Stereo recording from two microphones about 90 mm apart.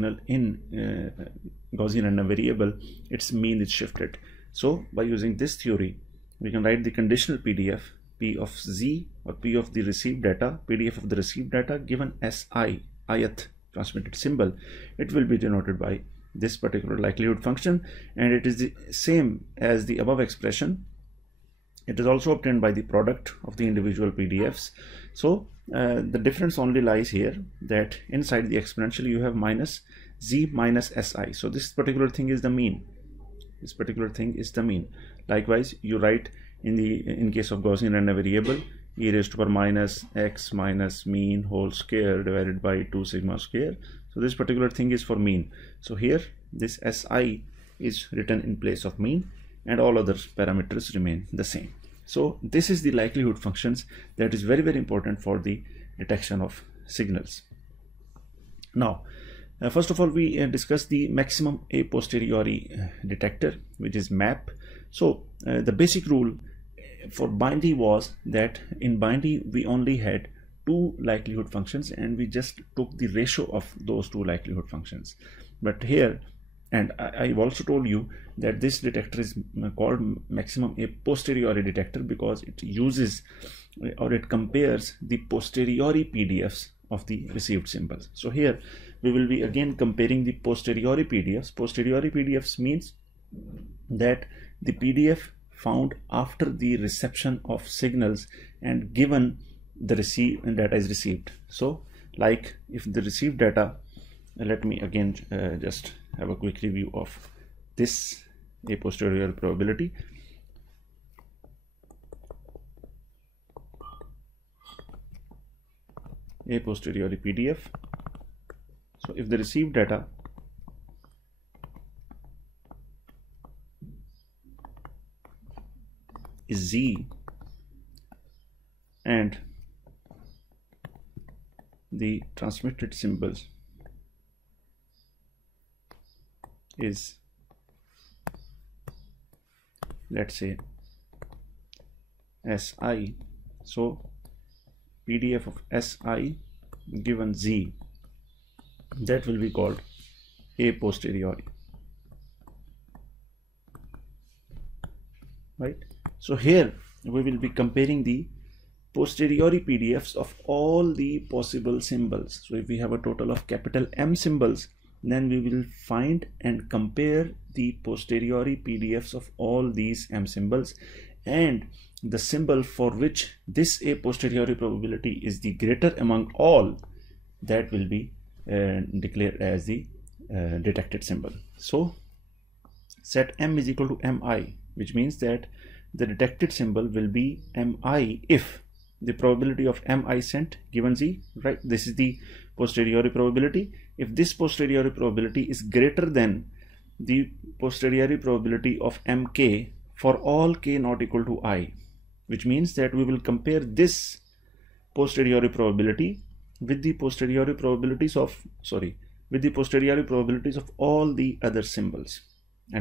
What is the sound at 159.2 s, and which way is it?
Speech, 45° right (ahead or behind).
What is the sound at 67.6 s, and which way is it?
Speech, 40° right (ahead or behind).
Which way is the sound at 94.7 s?
55° right (ahead or behind).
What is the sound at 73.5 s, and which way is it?
Speech, 50° right (ahead or behind).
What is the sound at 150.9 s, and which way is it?
Speech, 35° right (ahead or behind).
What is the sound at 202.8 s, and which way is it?
Speech, 40° right (ahead or behind).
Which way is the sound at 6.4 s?
40° right (ahead or behind).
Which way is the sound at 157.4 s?
25° right (ahead or behind).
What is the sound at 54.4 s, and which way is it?
Speech, 40° right (ahead or behind).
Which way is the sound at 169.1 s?
60° right (ahead or behind).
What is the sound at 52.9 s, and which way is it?
Speech, 40° right (ahead or behind).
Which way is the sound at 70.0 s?
45° right (ahead or behind).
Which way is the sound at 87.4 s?
25° right (ahead or behind).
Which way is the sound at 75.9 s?
50° right (ahead or behind).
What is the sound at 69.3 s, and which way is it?
Speech, 55° right (ahead or behind).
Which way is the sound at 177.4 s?
45° right (ahead or behind).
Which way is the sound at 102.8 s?
25° right (ahead or behind).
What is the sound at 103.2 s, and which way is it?
Speech, 40° right (ahead or behind).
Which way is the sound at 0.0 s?
45° right (ahead or behind).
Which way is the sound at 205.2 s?
40° right (ahead or behind).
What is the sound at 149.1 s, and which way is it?
Speech, 40° right (ahead or behind).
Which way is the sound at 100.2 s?
45° right (ahead or behind).